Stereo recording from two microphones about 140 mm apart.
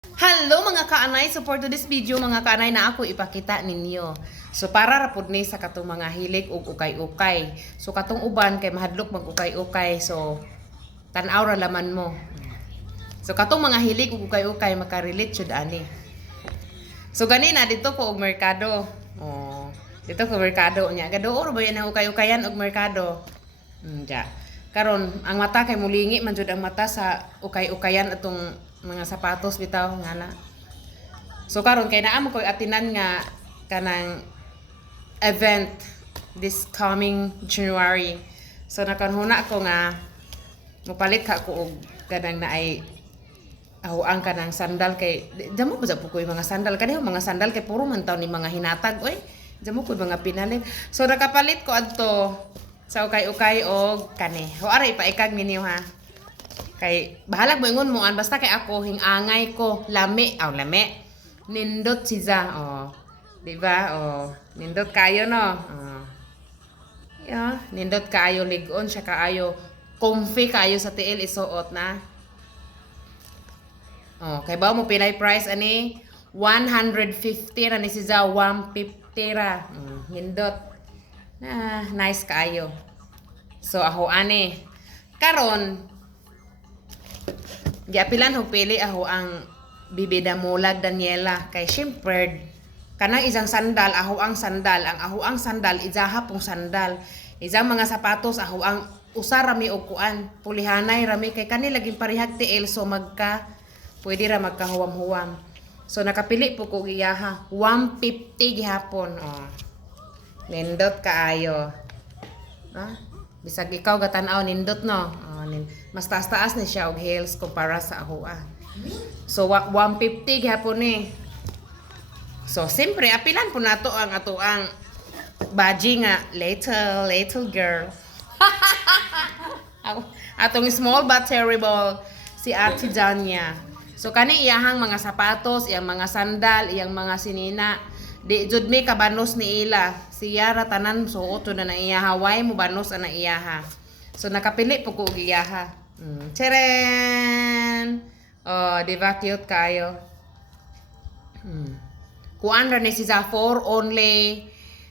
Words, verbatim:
Hello mga kaanay, so for today's video mga kaanay na ako ipakita ninyo. So para rapod ni sa katong mga hilig ug ukay-ukay. So katong uban kay mahadlok mag ukay-ukay, so tan-aw ra laman mo. So katong mga hilig ug ukay-ukay maka-relate jud ani. So gani na dito ko og merkado. Oh, dito ko merkado nya. Gaduor ba yan ang ukay-ukayan og merkado? Hmm, ja. Karon ang mata kay mulingi man jud ang mata sa ukay-ukayan atong mga sapatos bitaw nga na. So karon kay naa mo koy atinan nga kanang event this coming January. So nakanhuna ko nga mopalit ka ko og kanang naay ahuang kanang sandal kay damo ba sa pukoy mga sandal kaniho mga sandal kay puro man taw ni mga hinatag oy. Damo ko mga pinalit. So nakapalit ko adto sa ukay-ukay og kani. Ho ara ipaikag ninyo ha. Kay bahalag mo ingon mo an basta kay ako hingangay ko lami aw lami nindot siya oh di ba oh nindot kayo no oh yeah nindot kayo ligon siya kaayo comfy kayo sa tiil isuot na oh kay ba mo pilay price ani one hundred fifty ra ni siya one fifty ra mm, nindot na nice kayo so aho ani karon giapilan ho pili aho ang bibida mulag Daniela kay syempre kanang isang sandal aho ang sandal ang aho ang sandal izaha pong sandal isang mga sapatos aho ang usa rami og kuan pulihanay rami kay kani laging parihag tiil so magka pwede ra magkahuwam-huwam so nakapili po ko iyaha one fifty gihapon oh nindot kaayo ha bisag ikaw gatan-aw nindot no oh, nin mas taas-taas ni siya og heels kumpara sa ahoa so one fifty gihapon ni so siyempre apilan po nato ang ato ang baji nga little little girl atong small but terrible si Ate Janya so kani iyahang mga sapatos iyang mga sandal iyang mga sinina di jud mi kabanos ni ila siya ra tanan suot na na iyaha way mo banos ana iyaha so nakapili po ko iyaha mm. Teren oh di ba cute kayo mm. Kuan ra ni siya for only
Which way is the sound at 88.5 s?
20° left (ahead or behind).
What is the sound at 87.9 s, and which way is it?
A woman's voice, 20° left (ahead or behind).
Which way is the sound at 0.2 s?
20° left (ahead or behind).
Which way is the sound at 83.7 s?
20° left (ahead or behind).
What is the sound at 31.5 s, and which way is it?
A woman's voice, 25° left (ahead or behind).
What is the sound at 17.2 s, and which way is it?
A woman's voice, 20° left (ahead or behind).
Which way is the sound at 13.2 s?
20° left (ahead or behind).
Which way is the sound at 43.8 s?
20° left (ahead or behind).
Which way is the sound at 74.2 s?
20° left (ahead or behind).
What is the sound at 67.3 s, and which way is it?
A woman's voice, 15° left (ahead or behind).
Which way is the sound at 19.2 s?
20° left (ahead or behind).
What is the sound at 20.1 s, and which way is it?
A woman's voice, 20° left (ahead or behind).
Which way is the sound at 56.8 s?
20° left (ahead or behind).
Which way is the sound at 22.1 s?
20° left (ahead or behind).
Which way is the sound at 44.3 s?
20° left (ahead or behind).